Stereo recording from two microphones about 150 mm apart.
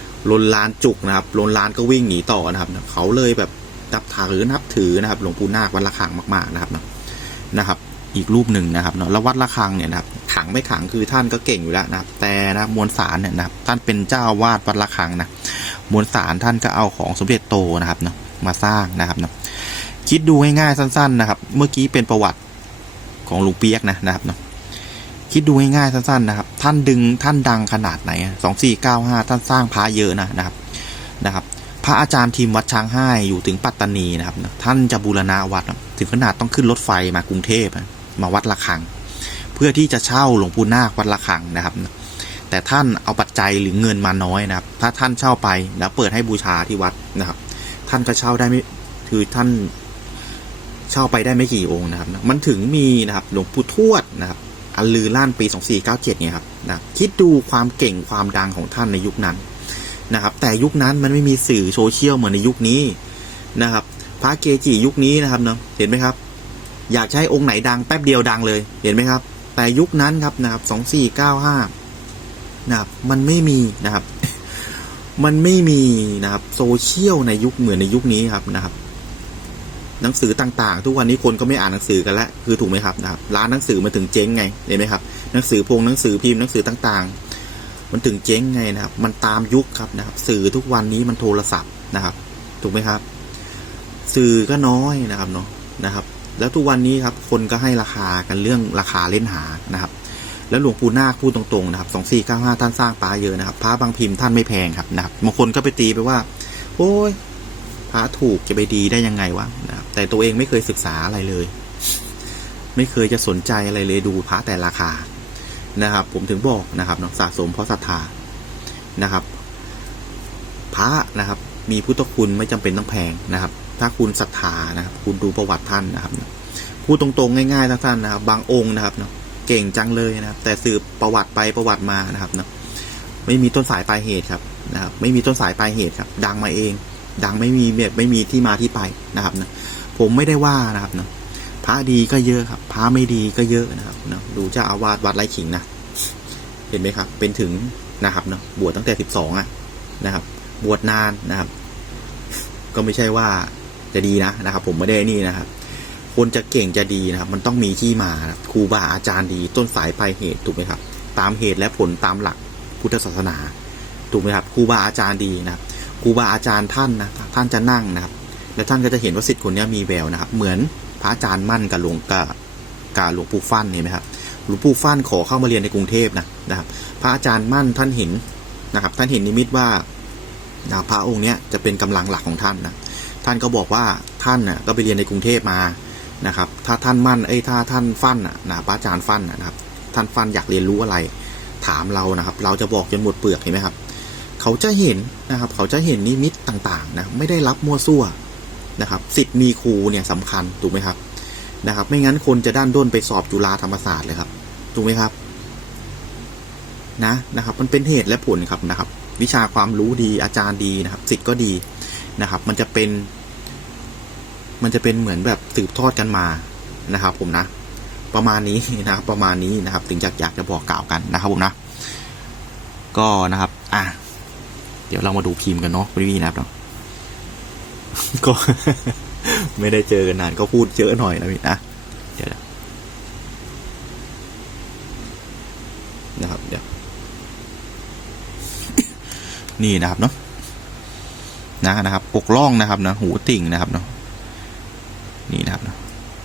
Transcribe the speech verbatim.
ลนลานจุกนะครับลนลานก็วิ่งหนีต่อนะครับเขาเลยแบบนับถือนับถือนะครับหลวงปู่นาควัดระฆังมากๆนะครับนะครับอีกรูปหนึ่งนะครับเนาะแล้ววัดระฆังเนี่ยนะครับขังไม่ขังคือท่านก็เก่งอยู่แล้วนะครับแต่นะมวลสารเนี่ยนะครับท่านเป็นเจ้าวาดวัดระฆังนะมวลสารท่านก็เอาของสมเด็จโตนะครับเนาะมาสร้างนะครับเนาะคิดดูง่ายๆสั้นๆนะครับเมื่อกี้เป็นประวัติของหลวงเปี๊ยกนะนะครับเนาะคิดดูง่ายๆสั้นๆนะครับท่านดึงท่านดังขนาดไหนสองสี่เก้าห้าท่านสร้างพระเยอะนะนะครับนะครับพระอาจารย์ทีมวัดช้างให้อยู่ถึงปัตตานีนะครับท่านจะบูรณะวัดถึงขนาดต้องขึ้นรถไฟมากรุงเทพมาวัดระฆังเพื่อที่จะเช่าหลวงปู่นาควัดระฆังนะครับแต่ท่านเอาปัจจัยหรือเงินมาน้อยนะครับถ้าท่านเช่าไปแล้วเปิดให้บูชาที่วัดนะครับท่านก็เช่าได้ไม่คือท่านเช่าไปได้ไม่กี่องค์นะครับมันถึงมีนะครับหลวงปู่ทวดนะครับอันลือลั่นปีสองสี่เก้าเจ็ดเนี่ยครับนะคิดดูความเก่งความดังของท่านในยุคนั้นนะครับแต่ยุคนั้นมันไม่มีสื่อโซเชียลเหมือนในยุคนี้นะครับพระเกจิยุคนี้นะครับเนาะเห็นไหมครับอยากใช้องค์ไหนดังแป๊บเดียวดังเลยเห็นไหมครับแต่ยุคนั้นครับนะครับสองสี่เก้าห้านะครับมันไม่มีนะครับมันไม่มีนะครับโซเชียลในยุคเหมือนในยุคนี้ครับนะครับหนังสือต่างๆทุกวันนี้คนก็ไม่อ่านหนังสือกันแล้วคือถูกไหมครับนะครับร้านหนังสือมาถึงเจ๊งไงเห็นไหมครับหนังสือพงหนังสือพิมพ์หนังสือต่างๆมันถึงเจ๊งไงนะครับมันตามยุคครับนะครับสื่อทุกวันนี้มันโทรศัพท์นะครับถูกไหมครับสื่อก็น้อยนะครับเนาะนะครับแล้วทุกวันนี้ครับคนก็ให้ราคากันเรื่องราคาเล่นหานะครับแล้วหลวงปู่นาคพูดตรงๆนะครับสองสี่เก้าห้าท่านสร้างปลาเยอะนะครับพระบางพิมพ์ท่านไม่แพงครับนะครับบางคนก็ไปตีไปว่าโอ้ยพระถูกจะไปดีได้ยังไงวะนะครับแต่ตัวเองไม่เคยศึกษาอะไรเลยไม่เคยจะสนใจอะไรเลยดูพระแต่ราคานะครับผมถึงบอกนะครับเนาะสะสมเพราะศรัทธานะครับพระนะครับมีพุทธคุณไม่จำเป็นต้องแพงนะครับถ้าคุณศรัทธานะครับคุณดูประวัติท่านนะครับพูดตรงๆง่ายๆท่านนะครับบางองค์นะครับเนาะเก่งจังเลยนะครับแต่สืบประวัติไปประวัติมานะครับเนาะไม่มีต้นสายปลายเหตุครับนะครับไม่มีต้นสายปลายเหตุครับดังมาเองดังไม่มีแบบไม่มีที่มาที่ไปนะครับนะผมไม่ได้ว่านะครับนะพระดีก็เยอะครับพระไม่ดีก็เยอะนะครับนะดูเจ้าอาวาสวัดไร่ขิงนะเห็นไหมครับเป็นถึงนะครับนะบวชตั้งแต่สิบสองอ่ะนะครับบวชนานนะครับก็ไม่ใช่ว่าจะดีนะนะครับผมไม่ได้นี่นะครับคนจะเก่งจะดีนะครับมันต้องมีที่มาครูบาอาจารย์ดีต้นสายปลายเหตุถูกไหมครับตามเหตุและผลตามหลักพุทธศาสนาถูกไหมครับครูบาอาจารย์ดีนะครับครูบาอาจารย์ท่านนะท่านจะนั่งนะครับแล้วท่านก็จะเห็นว่าศิษย์คนนี้มีแววนะครับเหมือนพระอาจารย์มั่นกับหลวงกับกับหลวงปู่ฟั่นเห็นไหมครับหลวงปู่ฟั่นขอเข้ามาเรียนในกรุงเทพนะนะครับพระอาจารย์มั่นท่านเห็นนะครับท่านเห็นนิมิตว่าพระองค์นี้จะเป็นกำลังหลักของท่านนะท่านก็บอกว่าท่านน่ะก็ไปเรียนในกรุงเทพมานะครับถ้าท่านมั่นเอ้ยถ้าท่านฟั่นนะนะพระอาจารย์ฟั่นนะครับท่านฟั่นอยากเรียนรู้อะไรถามเรานะครับเราจะบอกจนหมดเปลือกเห็นไหมครับเขาจะเห็นนะครับเขาจะเห็นนิมิตต่างๆนะไม่ได้รับมั่วซั่วนะครับศิษย์มีครูเนี่ยสำคัญถูกไหมครับนะครับไม่งั้นคนจะด้านด้นไปสอบจุฬาธรรมศาสตร์เลยครับถูกไหมครับนะนะครับมันเป็นเหตุและผลครับนะครับวิชาความรู้ดีอาจารย์ดีนะครับศิษย์ก็ดีนะครับมันจะเป็นมันจะเป็นเหมือนแบบสืบทอดกันมานะครับผมนะประมาณนี้นะครับประมาณนี้นะครับถึงอยากอยากจะบอกกล่าวกันนะครับผมนะก็นะครับอ่ะเดี๋ยวเรามาดูพิมพ์กันเนาะพี่นะครับก็ ไม่ได้เจอกันนานก็พูดเยอะหน่อยนะพี่นะเดี๋ยวนะครับเดี๋ยว นี่นะครับเนาะนะนะครับปกล่องนะครับนะหูติ่งนะครับเนาะนี่นะครับ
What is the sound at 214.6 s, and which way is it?
Speech, 20° right (ahead or behind).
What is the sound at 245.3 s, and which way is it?
Speech, 5° right (ahead or behind).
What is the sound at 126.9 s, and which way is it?
Speech, 20° right (ahead or behind).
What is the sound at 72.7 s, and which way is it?
Speech, 20° right (ahead or behind).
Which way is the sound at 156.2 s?
20° right (ahead or behind).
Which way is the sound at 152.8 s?
25° right (ahead or behind).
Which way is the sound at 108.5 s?
15° right (ahead or behind).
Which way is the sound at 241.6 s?
5° right (ahead or behind).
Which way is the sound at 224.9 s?
15° right (ahead or behind).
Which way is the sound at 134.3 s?
20° right (ahead or behind).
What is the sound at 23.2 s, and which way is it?
Speech, centre (ahead or behind).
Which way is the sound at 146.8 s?
25° right (ahead or behind).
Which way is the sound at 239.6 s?
Centre (ahead or behind).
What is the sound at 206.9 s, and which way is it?
Speech, 25° right (ahead or behind).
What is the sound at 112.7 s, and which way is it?
Speech, 15° right (ahead or behind).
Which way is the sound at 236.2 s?
30° right (ahead or behind).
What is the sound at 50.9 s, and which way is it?
Speech, 15° right (ahead or behind).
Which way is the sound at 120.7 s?
20° right (ahead or behind).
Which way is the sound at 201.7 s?
25° right (ahead or behind).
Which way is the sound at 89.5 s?
20° right (ahead or behind).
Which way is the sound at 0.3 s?
20° right (ahead or behind).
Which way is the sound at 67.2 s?
15° right (ahead or behind).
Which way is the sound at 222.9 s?
Centre (ahead or behind).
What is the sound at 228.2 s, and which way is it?
Speech, 15° right (ahead or behind).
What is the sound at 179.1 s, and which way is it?
Speech, 25° right (ahead or behind).